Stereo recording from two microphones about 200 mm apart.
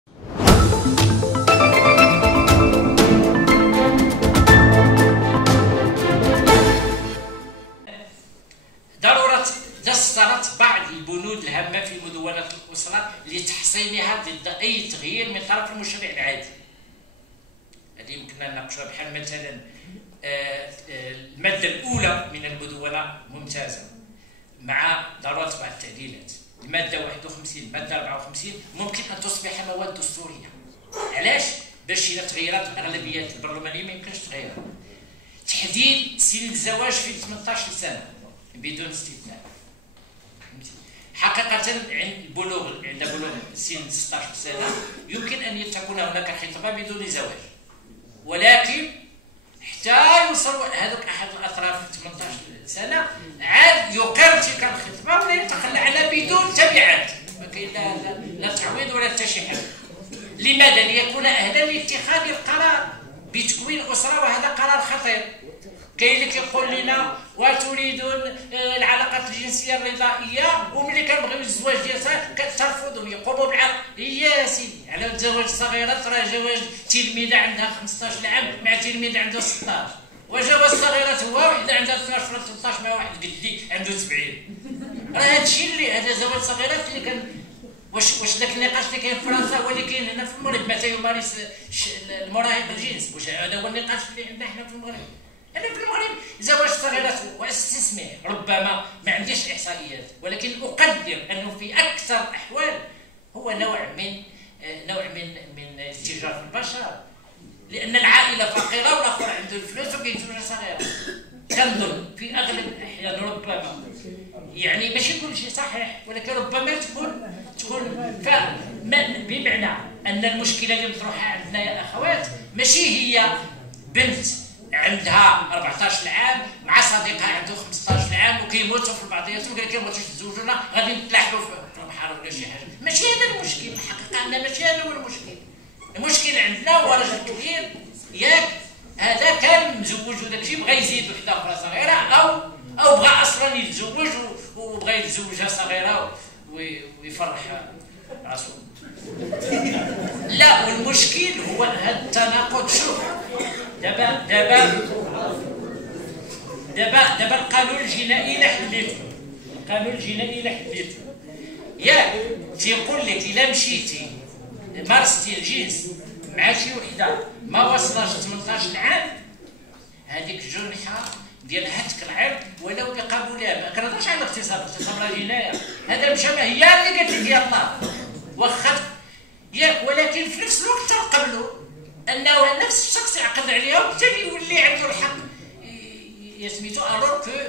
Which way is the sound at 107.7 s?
45° right (ahead or behind).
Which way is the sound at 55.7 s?
45° right (ahead or behind).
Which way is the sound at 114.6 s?
45° right (ahead or behind).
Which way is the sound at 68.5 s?
45° right (ahead or behind).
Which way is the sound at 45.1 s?
45° right (ahead or behind).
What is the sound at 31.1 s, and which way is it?
A man's voice, 45° right (ahead or behind).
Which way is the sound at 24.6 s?
45° right (ahead or behind).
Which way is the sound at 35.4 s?
45° right (ahead or behind).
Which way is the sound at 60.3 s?
45° right (ahead or behind).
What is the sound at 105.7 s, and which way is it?
A woman's voice, 45° right (ahead or behind).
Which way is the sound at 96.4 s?
45° right (ahead or behind).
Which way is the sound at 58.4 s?
45° right (ahead or behind).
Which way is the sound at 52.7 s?
45° right (ahead or behind).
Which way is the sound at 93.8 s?
45° right (ahead or behind).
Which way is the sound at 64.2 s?
45° right (ahead or behind).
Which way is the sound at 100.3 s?
45° right (ahead or behind).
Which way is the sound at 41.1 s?
45° right (ahead or behind).